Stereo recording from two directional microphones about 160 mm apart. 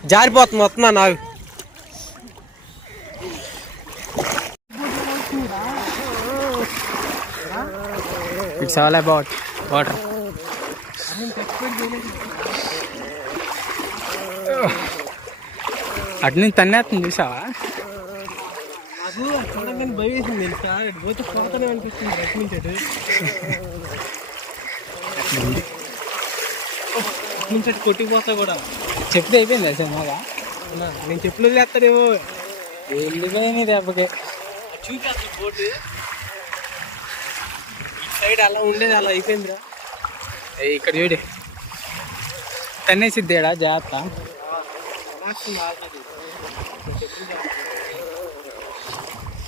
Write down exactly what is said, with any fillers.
జారిపోతుంది వస్తున్నా నాకు ఇట్స్ ఆల్ అబౌట్ వాటర్ అటు నుంచి తన్నేస్తుంది చూసావా చూడగానే భయం వేసింది తెలుసా ఇటు పోతే పోతనే అనిపిస్తుంది అటు నుంచి అటు నుంచి అటు కొట్టిపోతా కూడా చెప్తే అయిపోయింది అసలు మాగా నేను చెప్పులు వదిలేస్తానేమో వెళ్ళిపోయింది దెబ్బకి చూపేస్తాను బోటు సైడ్ అలా ఉండేది అలా అయిపోయిందిరా ఇక్కడ చూడు తన్నేసిద్దేడా జాగ్రత్త చెప్పులు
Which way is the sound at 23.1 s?
20° left (ahead or behind).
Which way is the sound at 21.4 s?
75° left (ahead or behind).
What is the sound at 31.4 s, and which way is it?
Speech, 90° left.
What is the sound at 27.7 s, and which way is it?
Speech, 90° left.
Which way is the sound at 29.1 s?
30° left (ahead or behind).